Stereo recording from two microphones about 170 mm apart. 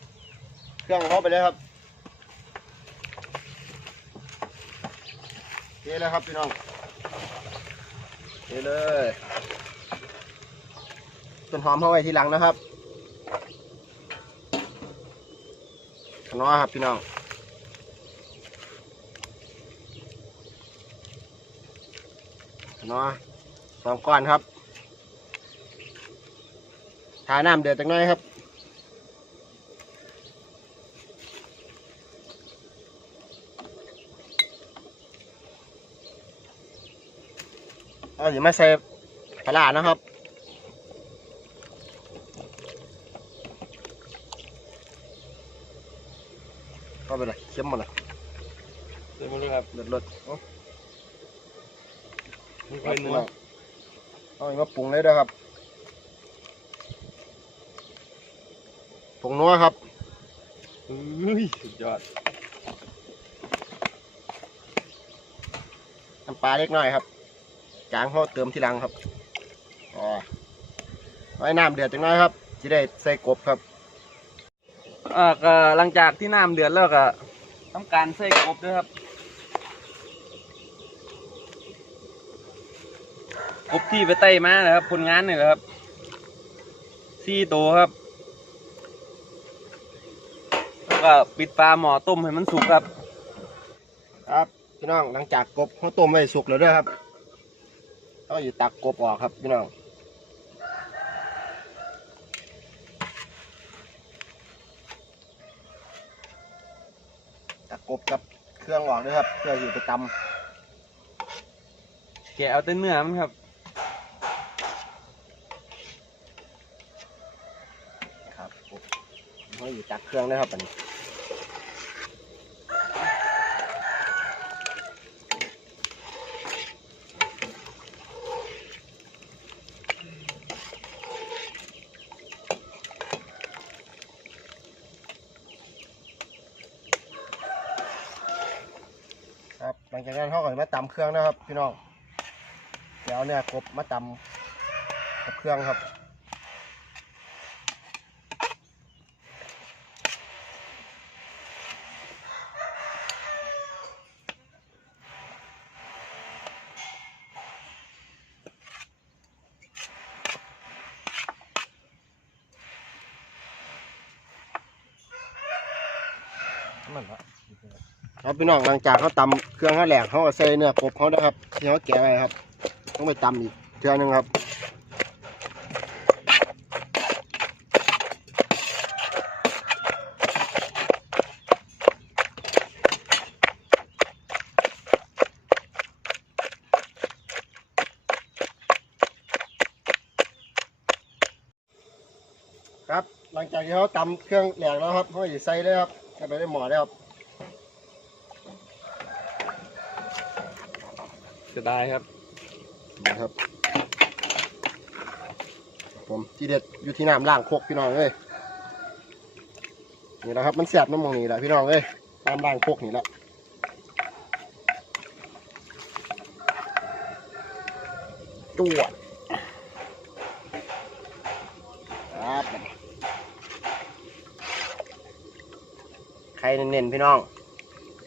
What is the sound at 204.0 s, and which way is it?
Typing, 35° left (ahead or behind).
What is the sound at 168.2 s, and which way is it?
Speech, 35° right (ahead or behind).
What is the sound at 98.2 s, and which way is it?
A man's voice, 30° right (ahead or behind).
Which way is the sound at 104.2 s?
5° right (ahead or behind).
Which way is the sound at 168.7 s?
20° right (ahead or behind).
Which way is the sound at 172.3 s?
30° right (ahead or behind).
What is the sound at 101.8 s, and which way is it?
Chicken, 70° left (ahead or behind).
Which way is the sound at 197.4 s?
5° left (ahead or behind).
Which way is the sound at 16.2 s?
5° left (ahead or behind).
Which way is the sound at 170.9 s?
40° right (ahead or behind).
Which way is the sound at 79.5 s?
5° right (ahead or behind).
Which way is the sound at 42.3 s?
Centre (ahead or behind).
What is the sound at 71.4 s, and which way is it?
A man's voice, centre (ahead or behind).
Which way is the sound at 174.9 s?
10° right (ahead or behind).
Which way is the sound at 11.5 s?
15° left (ahead or behind).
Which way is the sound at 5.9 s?
5° left (ahead or behind).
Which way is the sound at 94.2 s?
30° right (ahead or behind).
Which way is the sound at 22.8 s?
5° right (ahead or behind).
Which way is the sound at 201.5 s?
30° left (ahead or behind).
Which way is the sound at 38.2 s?
10° left (ahead or behind).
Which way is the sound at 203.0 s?
15° right (ahead or behind).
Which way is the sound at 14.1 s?
25° left (ahead or behind).